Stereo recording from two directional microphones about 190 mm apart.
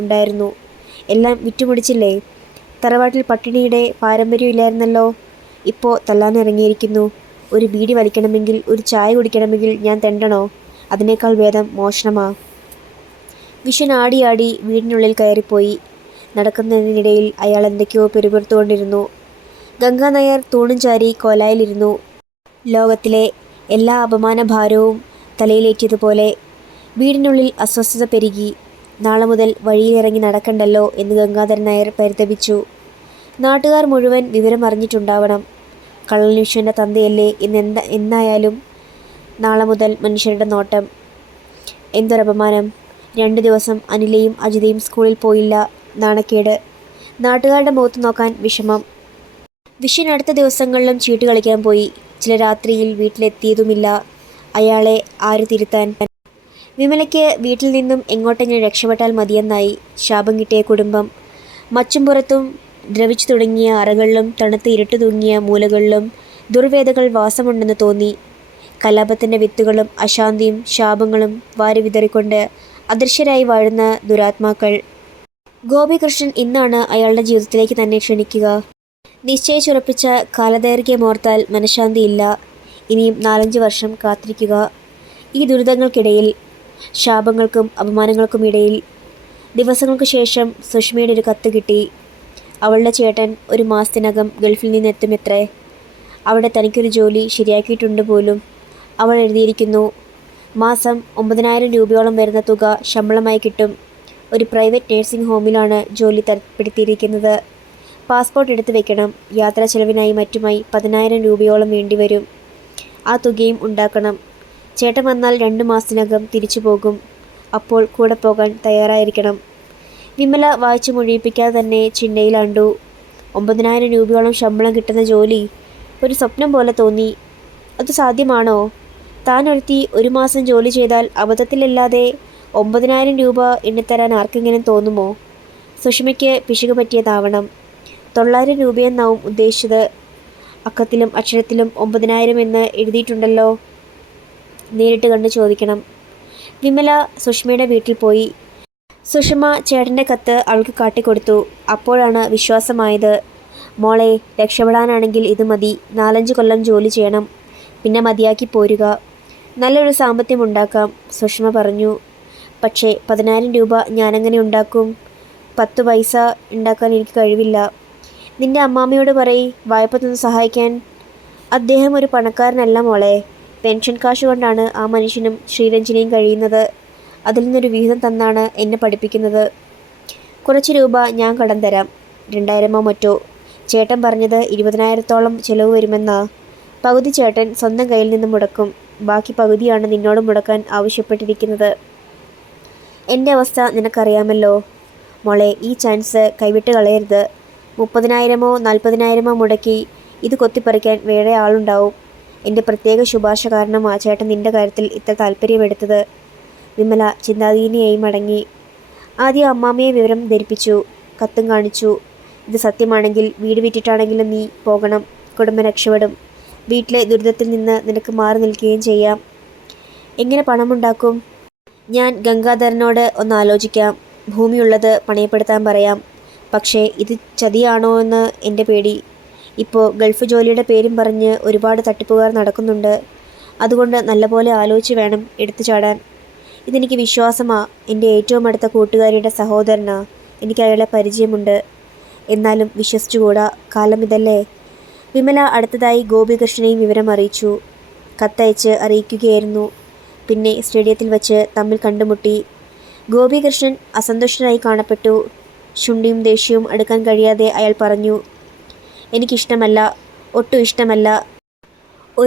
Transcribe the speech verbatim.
ഉണ്ടായിരുന്നു. എല്ലാം വിറ്റുമുടിച്ചില്ലേ? തറവാട്ടിൽ പട്ടിണിയുടെ പാരമ്പര്യമില്ലായിരുന്നല്ലോ. ഇപ്പോൾ തല്ലാനിറങ്ങിയിരിക്കുന്നു. ഒരു ബീഡി വലിക്കണമെങ്കിൽ, ഒരു ചായ കുടിക്കണമെങ്കിൽ ഞാൻ തെണ്ടണോ? അതിനേക്കാൾ ഭേദം മോഷണമാ. വിശ്വൻ ആടിയാടി വീടിനുള്ളിൽ കയറിപ്പോയി. നടക്കുന്നതിനിടയിൽ അയാൾ എന്തൊക്കെയോ പെരുപുറത്തുകൊണ്ടിരുന്നു. ഗംഗാനായർ തൂണും ചാരി കോലായിലിരുന്നു. ലോകത്തിലെ എല്ലാ അപമാനഭാരവും തലയിലേറ്റിയതുപോലെ. വീടിനുള്ളിൽ അസ്വസ്ഥത പെരുകി. നാളെ മുതൽ വഴിയിലിറങ്ങി നടക്കണ്ടല്ലോ എന്ന് ഗംഗാധരൻ നായർ പരിതപിച്ചു. നാട്ടുകാർ മുഴുവൻ വിവരം അറിഞ്ഞിട്ടുണ്ടാവണം. കള്ളൻ വിശ്വൻ്റെ തന്തയല്ലേ എന്നെന്താ എന്നായാലും നാളെ മുതൽ മനുഷ്യരുടെ നോട്ടം. എന്തൊരപമാനം! രണ്ടു ദിവസം അനിലയും അജിതയും സ്കൂളിൽ പോയില്ല. നാണക്കേട്. നാട്ടുകാരുടെ മുഖത്ത് നോക്കാൻ വിഷമം. വിശ്വൻ അടുത്ത ദിവസങ്ങളിലും ചീട്ട് കളിക്കാൻ പോയി. ചില രാത്രിയിൽ വീട്ടിലെത്തിയതുമില്ല. അയാളെ ആര് തിരുത്താൻ? വിമലയ്ക്ക് വീട്ടിൽ നിന്നും എങ്ങോട്ടെങ്കിലും രക്ഷപ്പെട്ടാൽ മതിയെന്നായി. ശാപം കിട്ടിയ കുടുംബം. മച്ചും പുറത്തും ദ്രവിച്ചു തുടങ്ങിയ അറകളിലും തണുത്ത് ഇരുട്ടു തൂങ്ങിയ മൂലകളിലും ദുർവേദകൾ വാസമുണ്ടെന്ന് തോന്നി. കലാപത്തിൻ്റെ വിത്തുകളും അശാന്തിയും ശാപങ്ങളും വാരി വിതറിക്കൊണ്ട് അദൃശ്യരായി വാഴുന്ന ദുരാത്മാക്കൾ. ഗോപികൃഷ്ണൻ ഇന്നാണ് അയാളുടെ ജീവിതത്തിലേക്ക് തന്നെ ക്ഷണിക്കുക. നിശ്ചയിച്ചുറപ്പിച്ച കാലദൈർഘ്യമോർത്താൽ മനഃശാന്തിയില്ല. ഇനിയും നാലഞ്ച് വർഷം കാത്തിരിക്കുക. ഈ ദുരിതങ്ങൾക്കിടയിൽ, ശാപങ്ങൾക്കും അപമാനങ്ങൾക്കും ഇടയിൽ ദിവസങ്ങൾക്ക് ശേഷം സുഷ്മയുടെ ഒരു കത്ത് കിട്ടി. അവളുടെ ചേട്ടൻ ഒരു മാസത്തിനകം ഗൾഫിൽ നിന്നെത്തുമെത്രേ. അവിടെ തനിക്കൊരു ജോലി ശരിയാക്കിയിട്ടുണ്ട് പോലും. അവൾ എഴുതിയിരിക്കുന്നു, മാസം ഒമ്പതിനായിരം രൂപയോളം വരുന്ന തുക ശമ്പളമായി കിട്ടും. ഒരു പ്രൈവറ്റ് നഴ്സിംഗ് ഹോമിലാണ് ജോലി തരപ്പെടുത്തിയിരിക്കുന്നത്. പാസ്പോർട്ട് എടുത്ത് വെക്കണം. യാത്രാ ചെലവിനായി മറ്റുമായി പതിനായിരം രൂപയോളം വേണ്ടിവരും. ആ തുകയും ഉണ്ടാക്കണം. ചേട്ടൻ വന്നാൽ രണ്ടു മാസത്തിനകം തിരിച്ചു പോകും. അപ്പോൾ കൂടെ പോകാൻ തയ്യാറായിരിക്കണം. വിമല വായിച്ചു മുഴിയിപ്പിക്കാതെ തന്നെ ചിന്നയിലാണ്ടു. ഒമ്പതിനായിരം രൂപയോളം ശമ്പളം കിട്ടുന്ന ജോലി ഒരു സ്വപ്നം പോലെ തോന്നി. അത് സാധ്യമാണോ? താൻ ഒരുത്തി ഒരു മാസം ജോലി ചെയ്താൽ അബദ്ധത്തിലല്ലാതെ ഒമ്പതിനായിരം രൂപ എണ്ണിത്തരാൻ ആർക്കെങ്കിലും തോന്നുമോ? സുഷമയ്ക്ക് പിശുക പറ്റിയതാവണം. തൊള്ളായിരം രൂപയെന്നാവും ഉദ്ദേശിച്ചത്. അക്കത്തിലും അക്ഷരത്തിലും ഒമ്പതിനായിരം എന്ന് എഴുതിയിട്ടുണ്ടല്ലോ. നേരിട്ട് കണ്ട് ചോദിക്കണം. വിമല സുഷമയുടെ വീട്ടിൽ പോയി. സുഷമ ചേട്ടൻ്റെ കത്ത് അവൾക്ക് കാട്ടിക്കൊടുത്തു. അപ്പോഴാണ് വിശ്വാസമായത്. മോളെ, രക്ഷപ്പെടാനാണെങ്കിൽ ഇത് മതി. നാലഞ്ച് കൊല്ലം ജോലി ചെയ്യണം, പിന്നെ മതിയാക്കി പോരുക. നല്ലൊരു സാമ്പത്തികം ഉണ്ടാക്കാം, സുഷമ പറഞ്ഞു. പക്ഷേ പതിനായിരം രൂപ ഞാനെങ്ങനെ ഉണ്ടാക്കും? പത്ത് പൈസ ഉണ്ടാക്കാൻ എനിക്ക് കഴിവില്ല. നിൻ്റെ അമ്മാമ്മയോട് പറയ് വായ്പ തന്ന് സഹായിക്കാൻ. അദ്ദേഹം ഒരു പണക്കാരനല്ല മോളെ. പെൻഷൻ കാശ് കൊണ്ടാണ് ആ മനുഷ്യനും ശ്രീരഞ്ജനിയും കഴിയുന്നത്. അതിൽ നിന്നൊരു വിഹിതം തന്നാണ് എന്നെ പഠിപ്പിക്കുന്നത്. കുറച്ച് രൂപ ഞാൻ കടം തരാം, രണ്ടായിരമോ മറ്റോ. ചേട്ടൻ പറഞ്ഞത് ഇരുപതിനായിരത്തോളം ചിലവ് വരുമെന്നാ. പകുതി ചേട്ടൻ സ്വന്തം കയ്യിൽ നിന്ന് മുടക്കും. ബാക്കി പകുതിയാണ് നിന്നോട് മുടക്കാൻ ആവശ്യപ്പെട്ടിരിക്കുന്നത്. എൻ്റെ അവസ്ഥ നിനക്കറിയാമല്ലോ മോളെ. ഈ ചാൻസ് കൈവിട്ട് കളയരുത്. മുപ്പതിനായിരമോ നാൽപ്പതിനായിരമോ മുടക്കി ഇത് കൊത്തിപ്പറിക്കാൻ വേറെ ആളുണ്ടാവും. എൻ്റെ പ്രത്യേക ശുപാർശ കാരണമാ ചേട്ടൻ നിൻ്റെ കാര്യത്തിൽ ഇത്ര താല്പര്യമെടുത്തത്. വിമല ചിന്താധീനിയായി മടങ്ങി. ആദ്യം അമ്മാമ്മയെ വിവരം ധരിപ്പിച്ചു. കത്തും കാണിച്ചു. ഇത് സത്യമാണെങ്കിൽ വീട് വിറ്റിട്ടാണെങ്കിലും നീ പോകണം. കുടുംബം രക്ഷപ്പെടും. വീട്ടിലെ ദുരിതത്തിൽ നിന്ന് നിനക്ക് മാറി നിൽക്കുകയും ചെയ്യാം. എങ്ങനെ പണമുണ്ടാക്കും? ഞാൻ ഗംഗാധരനോട് ഒന്ന് ആലോചിക്കാം. ഭൂമിയുള്ളത് പണയപ്പെടുത്താൻ പറയാം. പക്ഷേ ഇത് ചതിയാണോ എന്ന് എൻ്റെ പേടി. ഇപ്പോൾ ഗൾഫ് ജോലിയുടെ പേരും പറഞ്ഞ് ഒരുപാട് തട്ടിപ്പുകാർ നടക്കുന്നുണ്ട്. അതുകൊണ്ട് നല്ലപോലെ ആലോചിച്ച് വേണം എടുത്തു ചാടാൻ. ഇതെനിക്ക് വിശ്വാസമാ. എൻ്റെ ഏറ്റവും അടുത്ത കൂട്ടുകാരിയുടെ സഹോദരനാ. എനിക്ക് അയാളെ പരിചയമുണ്ട്. എന്നാലും വിശ്വസിച്ചുകൂടാ. കാലം ഇതല്ലേ. വിമല അടുത്തതായി ഗോപികൃഷ്ണനെയും വിവരം അറിയിച്ചു. കത്തയച്ച് അറിയിക്കുകയായിരുന്നു. പിന്നെ സ്റ്റേഡിയത്തിൽ വച്ച് തമ്മിൽ കണ്ടുമുട്ടി. ഗോപികൃഷ്ണൻ അസന്തുഷ്ടനായി കാണപ്പെട്ടു. ശുണ്ടിയും ദേഷ്യവും അടുക്കാൻ കഴിയാതെ അയാൾ പറഞ്ഞു, എനിക്കിഷ്ടമല്ല, ഒട്ടും ഇഷ്ടമല്ല.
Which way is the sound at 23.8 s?
25° right (ahead or behind).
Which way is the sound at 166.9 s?
20° right (ahead or behind).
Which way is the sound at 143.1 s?
25° right (ahead or behind).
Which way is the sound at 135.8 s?
25° right (ahead or behind).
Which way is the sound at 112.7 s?
25° right (ahead or behind).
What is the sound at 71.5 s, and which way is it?
A woman's voice, 20° right (ahead or behind).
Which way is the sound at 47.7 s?
20° right (ahead or behind).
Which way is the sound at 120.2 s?
25° right (ahead or behind).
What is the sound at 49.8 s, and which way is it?
Speech, 20° right (ahead or behind).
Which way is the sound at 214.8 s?
15° right (ahead or behind).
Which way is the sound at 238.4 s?
20° right (ahead or behind).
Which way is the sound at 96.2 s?
20° right (ahead or behind).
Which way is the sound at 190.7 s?
10° right (ahead or behind).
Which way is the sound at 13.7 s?
15° right (ahead or behind).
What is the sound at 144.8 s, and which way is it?
A woman's voice, 25° right (ahead or behind).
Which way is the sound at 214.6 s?
5° right (ahead or behind).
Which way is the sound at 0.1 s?
20° right (ahead or behind).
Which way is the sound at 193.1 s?
15° right (ahead or behind).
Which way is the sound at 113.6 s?
20° right (ahead or behind).